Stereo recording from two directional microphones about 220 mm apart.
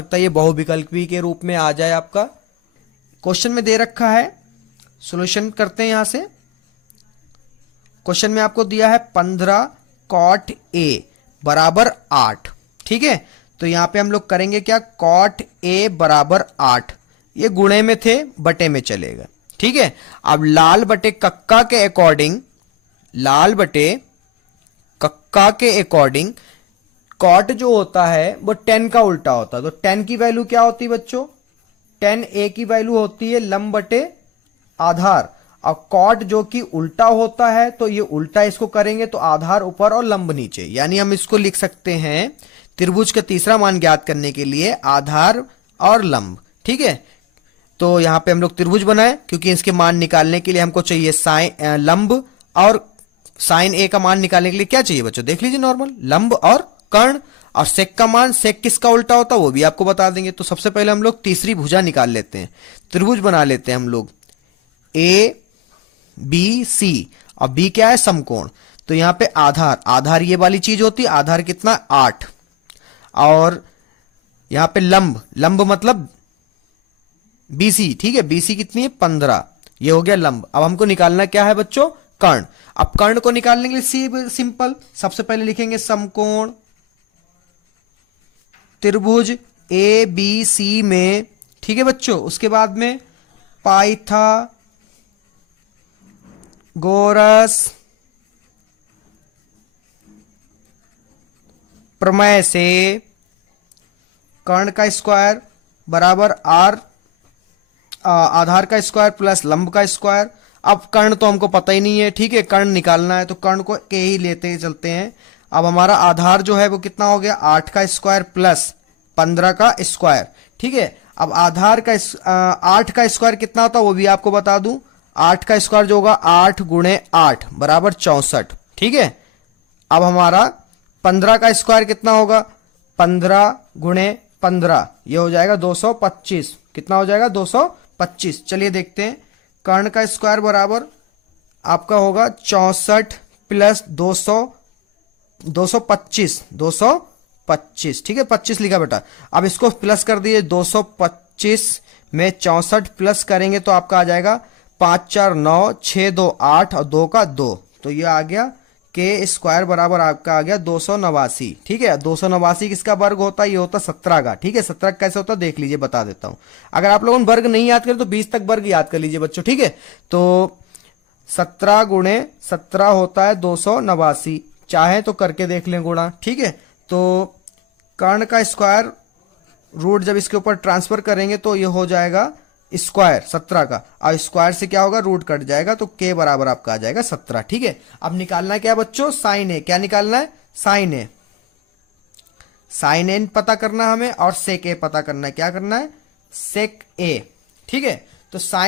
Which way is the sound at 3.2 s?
50° left (ahead or behind).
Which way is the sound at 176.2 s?
40° left (ahead or behind).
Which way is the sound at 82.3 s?
50° left (ahead or behind).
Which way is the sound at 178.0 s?
40° left (ahead or behind).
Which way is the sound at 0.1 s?
45° left (ahead or behind).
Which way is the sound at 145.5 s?
45° left (ahead or behind).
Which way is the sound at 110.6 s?
50° left (ahead or behind).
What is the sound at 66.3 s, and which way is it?
Speech, 50° left (ahead or behind).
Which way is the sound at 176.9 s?
45° left (ahead or behind).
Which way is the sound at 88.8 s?
50° left (ahead or behind).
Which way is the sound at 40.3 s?
35° left (ahead or behind).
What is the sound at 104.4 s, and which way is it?
Speech, 50° left (ahead or behind).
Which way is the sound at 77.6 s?
50° left (ahead or behind).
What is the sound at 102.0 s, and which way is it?
Speech, 45° left (ahead or behind).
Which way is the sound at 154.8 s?
40° left (ahead or behind).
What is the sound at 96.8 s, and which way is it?
Speech, 45° left (ahead or behind).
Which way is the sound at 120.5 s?
25° left (ahead or behind).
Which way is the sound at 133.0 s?
35° left (ahead or behind).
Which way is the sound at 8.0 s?
50° left (ahead or behind).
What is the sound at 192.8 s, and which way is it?
Speech, 35° left (ahead or behind).